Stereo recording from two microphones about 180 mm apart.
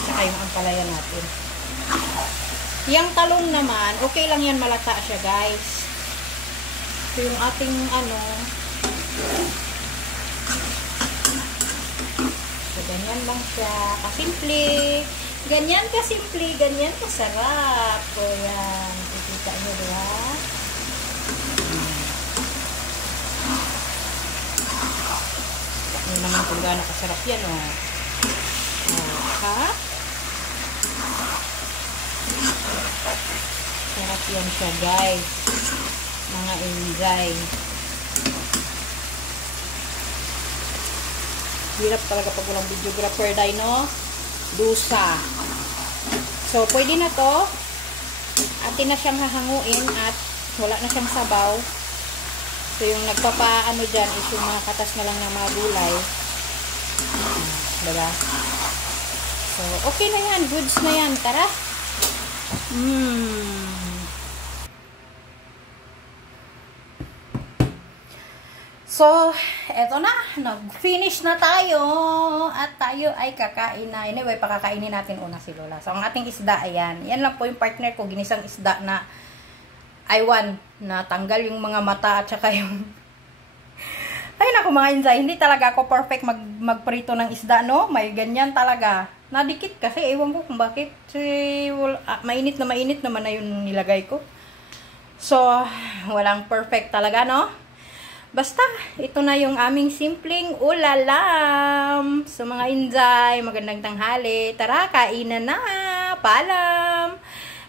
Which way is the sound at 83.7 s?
15° right (ahead or behind).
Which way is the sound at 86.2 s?
Centre (ahead or behind).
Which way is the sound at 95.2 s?
5° right (ahead or behind).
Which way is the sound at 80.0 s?
15° right (ahead or behind).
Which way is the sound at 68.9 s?
20° right (ahead or behind).